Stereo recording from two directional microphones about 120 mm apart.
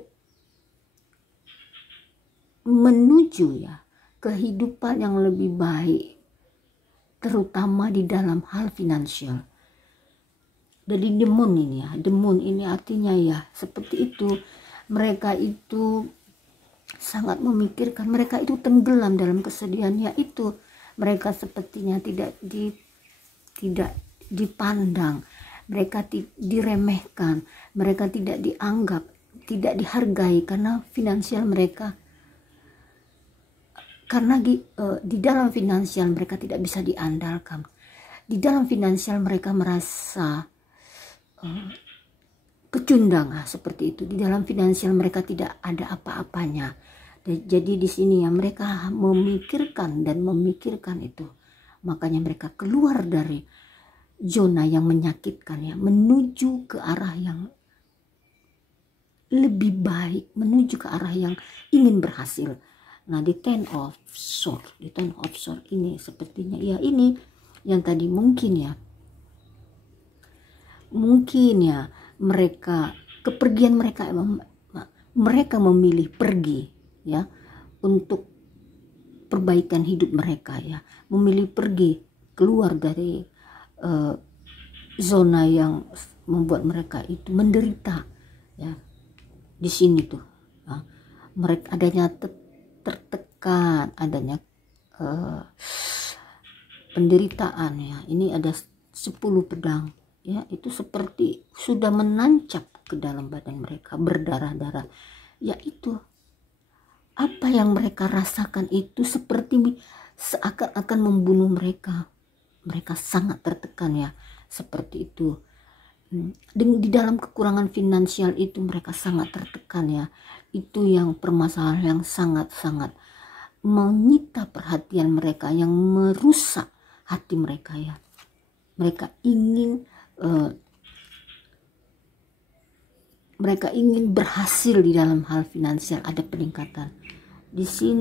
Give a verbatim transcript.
menuju ya kehidupan yang lebih baik, terutama di dalam hal finansial. Jadi demun ini ya, demun ini artinya ya seperti itu. Mereka itu sangat memikirkan, mereka itu tenggelam dalam kesedihannya itu. Mereka sepertinya tidak di tidak dipandang, mereka diremehkan, mereka tidak dianggap, tidak dihargai karena finansial mereka. Karena di, uh, di dalam finansial mereka tidak bisa diandalkan. Di dalam finansial mereka merasa uh, pecundang, ah, seperti itu. Di dalam finansial mereka tidak ada apa-apanya. Jadi di sini ya mereka memikirkan dan memikirkan itu. Makanya mereka keluar dari zona yang menyakitkan ya, menuju ke arah yang lebih baik, menuju ke arah yang ingin berhasil. Nah di Ten of Swords, di Ten of Swords ini sepertinya ya ini yang tadi mungkin ya, mungkin ya mereka kepergian mereka mereka memilih pergi ya untuk perbaikan hidup mereka ya, memilih pergi keluar dari uh, zona yang membuat mereka itu menderita ya. Di sini tuh ya, mereka adanya tertekan, adanya uh, penderitaan ya. Ini ada sepuluh pedang ya, itu seperti sudah menancap ke dalam badan mereka, berdarah-darah. Yaitu apa yang mereka rasakan itu seperti seakan-akan membunuh mereka. Mereka sangat tertekan ya, seperti itu. Di dalam kekurangan finansial itu mereka sangat tertekan ya. Itu yang permasalahan yang sangat-sangat menyita perhatian mereka, yang merusak hati mereka ya. Mereka ingin uh, mereka ingin berhasil di dalam hal finansial, ada peningkatan di sini.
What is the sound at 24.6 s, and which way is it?
Speech, 25° left (ahead or behind).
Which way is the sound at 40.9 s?
25° left (ahead or behind).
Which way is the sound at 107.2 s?
35° left (ahead or behind).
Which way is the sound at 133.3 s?
35° left (ahead or behind).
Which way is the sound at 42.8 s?
10° left (ahead or behind).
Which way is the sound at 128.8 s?
35° left (ahead or behind).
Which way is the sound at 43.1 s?
25° left (ahead or behind).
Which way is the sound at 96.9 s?
35° left (ahead or behind).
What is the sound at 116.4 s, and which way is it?
Speech, 35° left (ahead or behind).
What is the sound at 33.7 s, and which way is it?
Speech, 25° left (ahead or behind).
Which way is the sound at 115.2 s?
40° left (ahead or behind).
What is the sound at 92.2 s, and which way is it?
Beatboxing, 35° left (ahead or behind).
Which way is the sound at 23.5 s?
5° left (ahead or behind).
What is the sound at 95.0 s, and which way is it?
Gasp, 35° left (ahead or behind).